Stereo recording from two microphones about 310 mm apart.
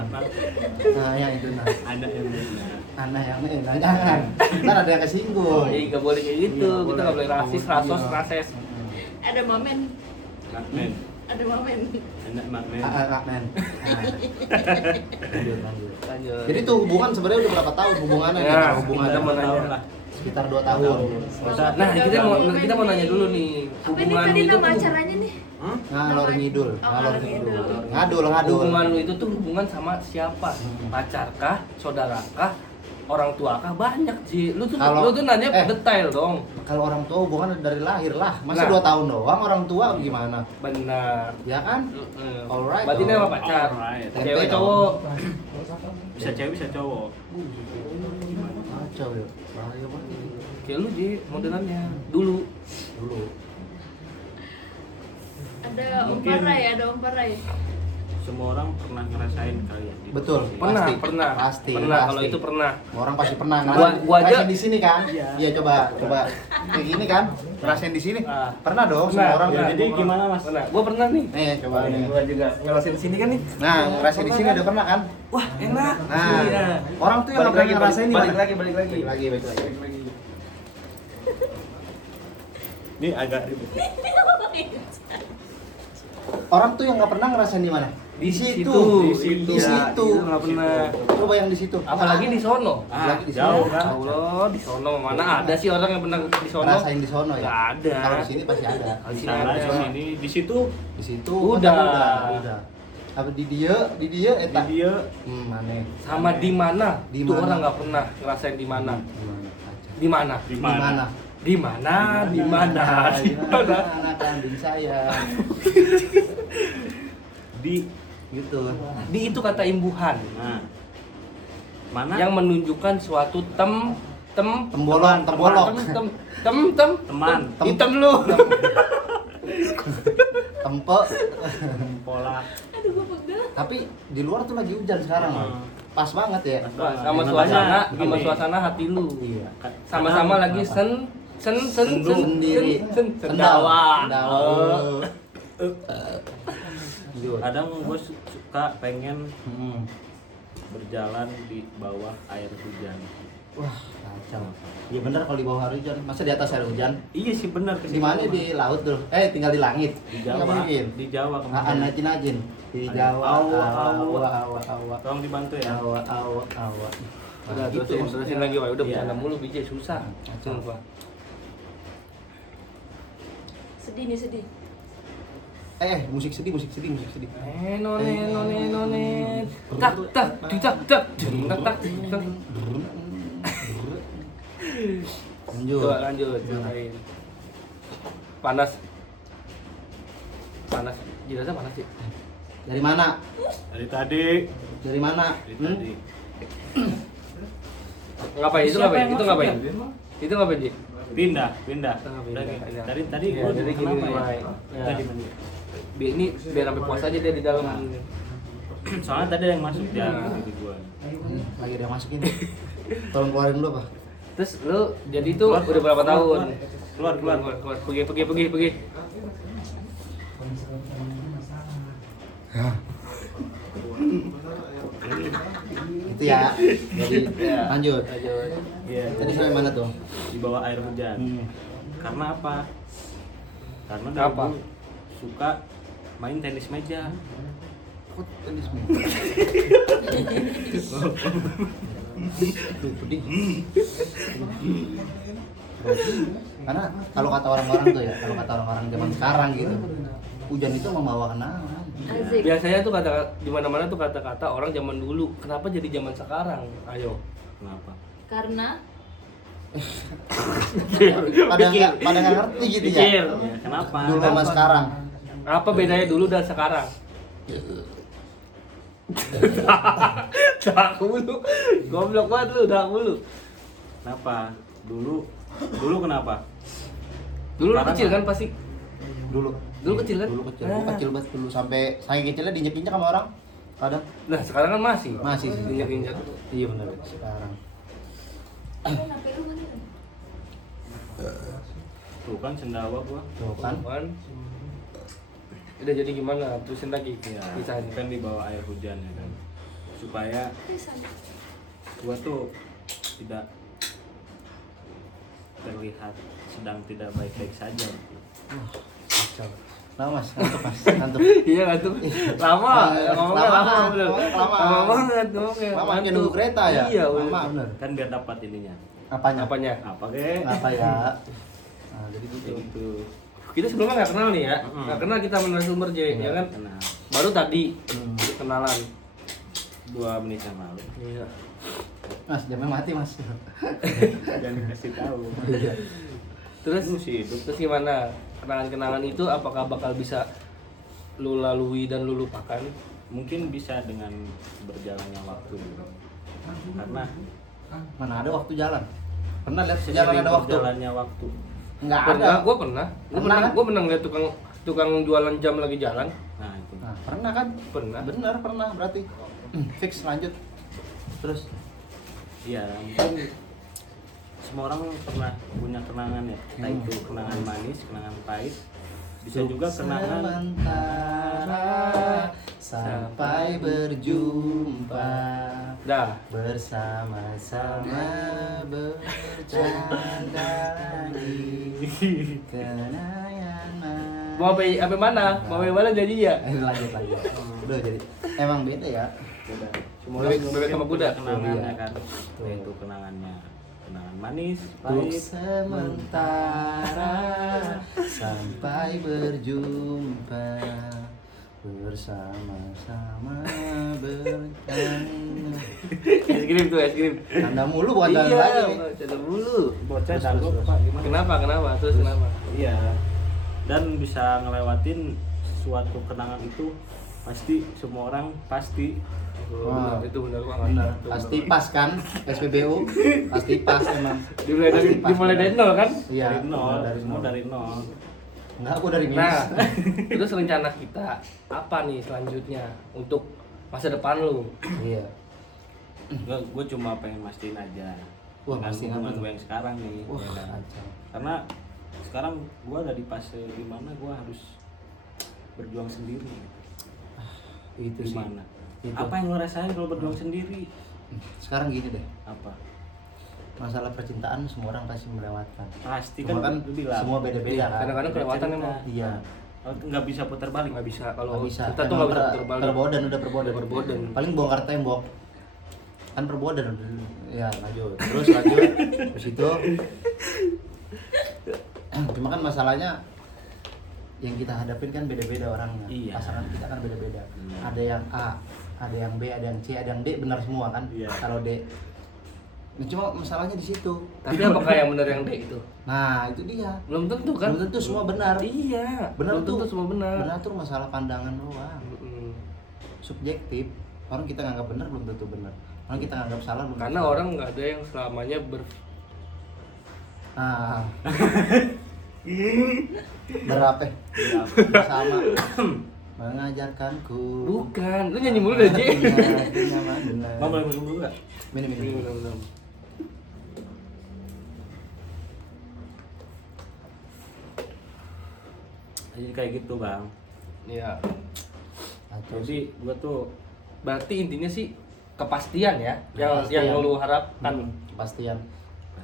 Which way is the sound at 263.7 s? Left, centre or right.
Centre.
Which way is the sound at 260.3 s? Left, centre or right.
Centre.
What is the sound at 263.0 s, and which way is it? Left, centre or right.
Speech, centre.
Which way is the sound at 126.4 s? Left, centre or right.
Centre.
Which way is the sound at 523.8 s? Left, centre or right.
Centre.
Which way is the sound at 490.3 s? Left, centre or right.
Centre.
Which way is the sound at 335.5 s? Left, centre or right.
Centre.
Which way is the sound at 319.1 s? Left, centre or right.
Centre.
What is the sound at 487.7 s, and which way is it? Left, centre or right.
Speech, centre.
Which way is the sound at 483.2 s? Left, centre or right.
Centre.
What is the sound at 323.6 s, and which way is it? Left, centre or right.
Speech, centre.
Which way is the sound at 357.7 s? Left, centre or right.
Centre.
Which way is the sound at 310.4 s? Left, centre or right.
Centre.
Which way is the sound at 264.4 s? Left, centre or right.
Centre.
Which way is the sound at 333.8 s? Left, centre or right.
Centre.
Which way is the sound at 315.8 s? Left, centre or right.
Centre.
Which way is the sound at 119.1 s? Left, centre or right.
Centre.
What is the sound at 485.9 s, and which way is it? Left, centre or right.
Speech, centre.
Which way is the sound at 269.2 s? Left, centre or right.
Centre.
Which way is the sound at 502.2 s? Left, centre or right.
Centre.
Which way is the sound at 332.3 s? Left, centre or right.
Centre.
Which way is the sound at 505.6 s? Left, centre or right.
Centre.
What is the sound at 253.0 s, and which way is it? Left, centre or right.
Speech, centre.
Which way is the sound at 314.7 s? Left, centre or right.
Centre.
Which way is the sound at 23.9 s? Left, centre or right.
Left.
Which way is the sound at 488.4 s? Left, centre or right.
Centre.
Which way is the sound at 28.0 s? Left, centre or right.
Centre.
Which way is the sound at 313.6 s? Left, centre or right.
Centre.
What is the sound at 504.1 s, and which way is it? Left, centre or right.
A woman's voice, centre.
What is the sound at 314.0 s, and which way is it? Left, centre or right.
A man's voice, centre.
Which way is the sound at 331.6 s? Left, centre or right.
Centre.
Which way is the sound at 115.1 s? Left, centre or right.
Centre.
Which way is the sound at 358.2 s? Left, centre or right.
Centre.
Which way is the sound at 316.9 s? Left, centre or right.
Centre.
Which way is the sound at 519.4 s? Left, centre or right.
Centre.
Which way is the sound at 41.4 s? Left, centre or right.
Centre.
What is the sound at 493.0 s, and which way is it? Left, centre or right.
Speech, centre.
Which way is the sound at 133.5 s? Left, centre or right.
Centre.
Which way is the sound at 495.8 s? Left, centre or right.
Centre.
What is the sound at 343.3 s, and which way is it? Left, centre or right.
Speech, centre.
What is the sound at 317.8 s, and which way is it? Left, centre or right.
A man's voice, centre.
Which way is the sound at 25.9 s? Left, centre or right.
Centre.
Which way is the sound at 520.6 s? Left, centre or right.
Centre.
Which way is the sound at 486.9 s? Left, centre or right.
Centre.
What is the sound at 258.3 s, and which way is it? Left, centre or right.
A woman's voice, left.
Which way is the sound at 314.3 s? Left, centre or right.
Centre.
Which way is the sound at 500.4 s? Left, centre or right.
Centre.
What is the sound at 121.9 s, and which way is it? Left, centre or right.
Speech, centre.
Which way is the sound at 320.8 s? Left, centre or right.
Centre.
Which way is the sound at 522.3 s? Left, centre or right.
Centre.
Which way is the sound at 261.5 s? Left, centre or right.
Centre.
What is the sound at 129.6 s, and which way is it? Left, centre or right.
Chuckle, centre.